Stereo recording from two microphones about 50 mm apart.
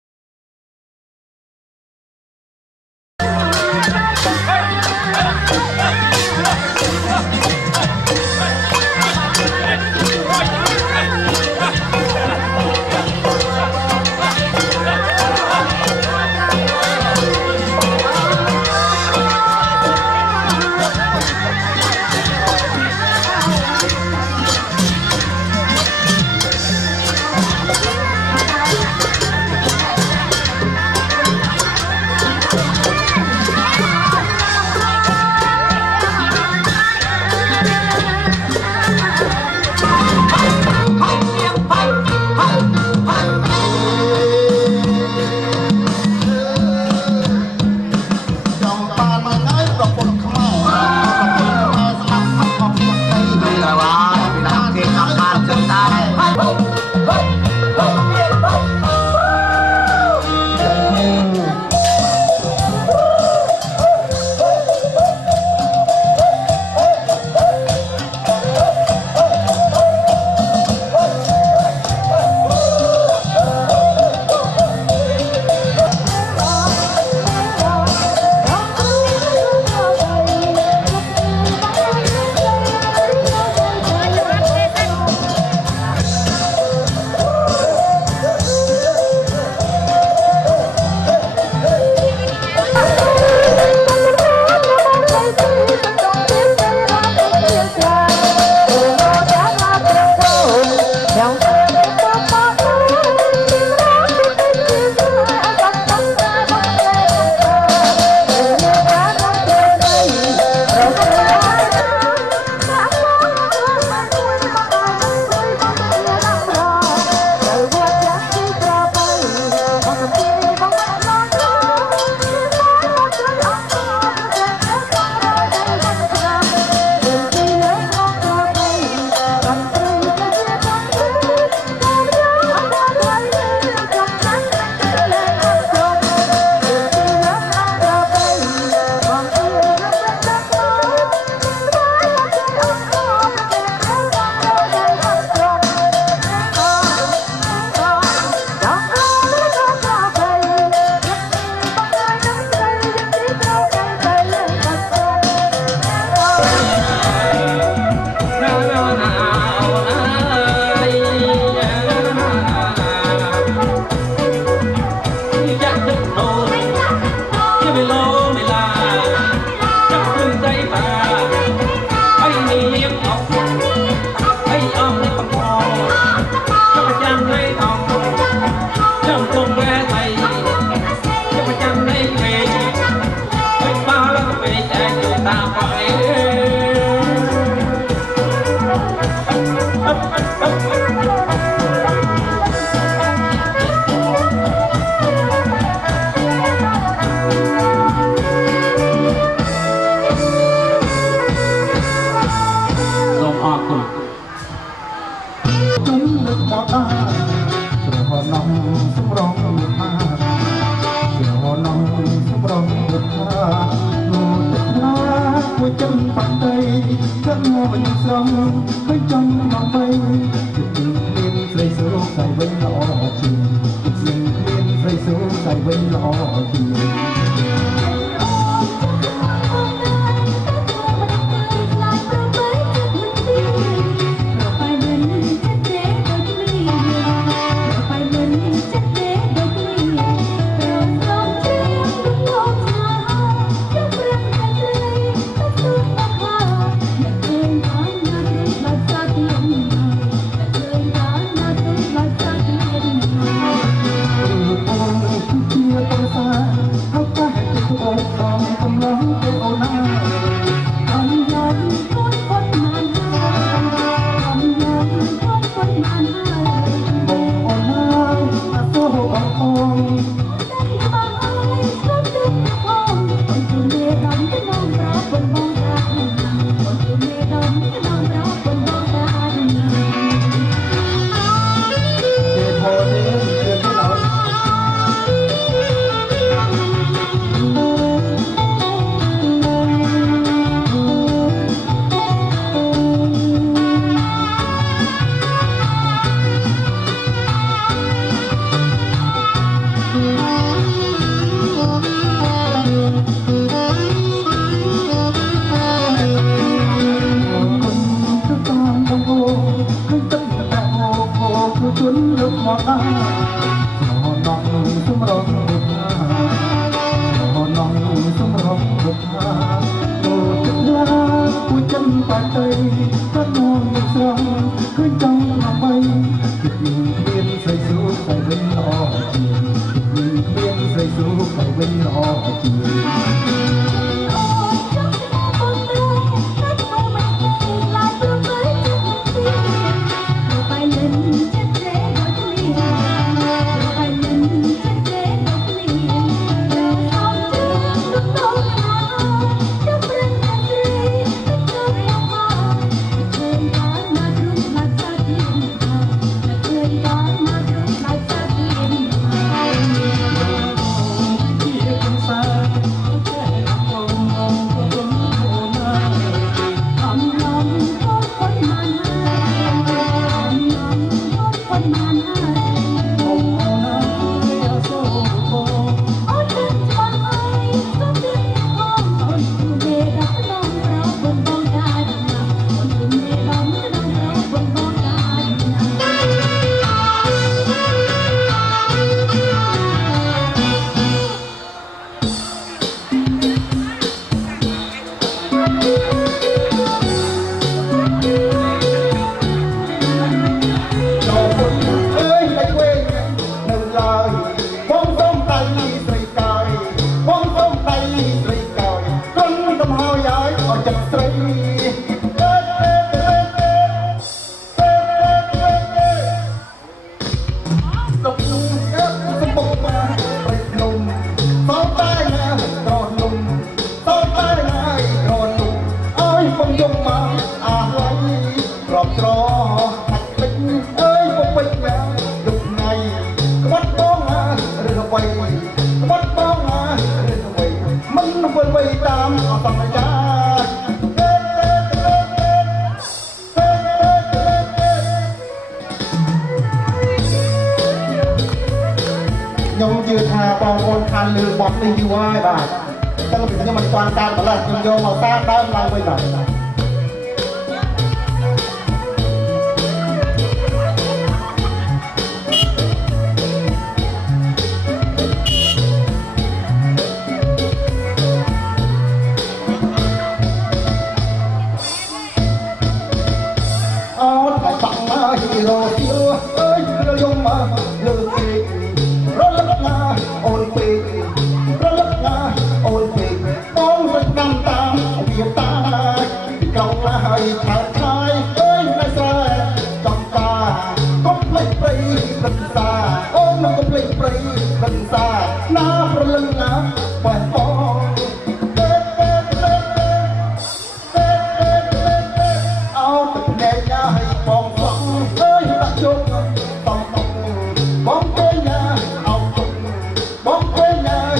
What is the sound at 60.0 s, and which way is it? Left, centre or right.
Music, left.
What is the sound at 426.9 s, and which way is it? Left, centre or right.
Music, left.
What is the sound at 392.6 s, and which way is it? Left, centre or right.
Music, centre.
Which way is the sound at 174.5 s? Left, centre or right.
Centre.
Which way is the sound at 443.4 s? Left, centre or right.
Left.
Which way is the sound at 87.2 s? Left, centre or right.
Left.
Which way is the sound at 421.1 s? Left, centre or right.
Left.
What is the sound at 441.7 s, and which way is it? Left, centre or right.
Music, left.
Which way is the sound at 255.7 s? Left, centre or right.
Left.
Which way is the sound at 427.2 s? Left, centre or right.
Left.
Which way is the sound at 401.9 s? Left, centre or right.
Left.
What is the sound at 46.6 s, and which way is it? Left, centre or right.
Music, centre.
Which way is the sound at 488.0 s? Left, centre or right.
Left.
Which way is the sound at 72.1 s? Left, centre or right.
Left.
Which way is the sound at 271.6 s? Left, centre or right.
Left.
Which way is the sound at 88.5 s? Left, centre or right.
Left.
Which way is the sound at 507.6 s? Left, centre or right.
Left.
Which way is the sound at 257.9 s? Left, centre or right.
Left.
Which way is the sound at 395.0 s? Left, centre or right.
Centre.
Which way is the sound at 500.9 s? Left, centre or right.
Left.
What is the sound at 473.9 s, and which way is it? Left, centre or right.
Music, left.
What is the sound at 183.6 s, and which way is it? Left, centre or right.
Music, centre.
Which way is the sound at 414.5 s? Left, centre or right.
Left.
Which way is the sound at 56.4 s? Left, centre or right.
Left.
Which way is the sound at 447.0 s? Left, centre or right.
Left.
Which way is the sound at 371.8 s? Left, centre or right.
Centre.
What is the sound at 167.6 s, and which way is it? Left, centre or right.
Music, centre.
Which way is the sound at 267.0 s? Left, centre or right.
Left.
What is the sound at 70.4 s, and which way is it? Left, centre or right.
Music, left.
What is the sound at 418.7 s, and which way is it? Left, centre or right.
Music, left.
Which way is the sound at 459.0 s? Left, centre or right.
Left.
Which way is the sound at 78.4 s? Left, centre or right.
Left.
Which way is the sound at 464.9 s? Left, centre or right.
Left.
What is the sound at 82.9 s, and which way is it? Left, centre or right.
Music, left.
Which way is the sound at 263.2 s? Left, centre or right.
Left.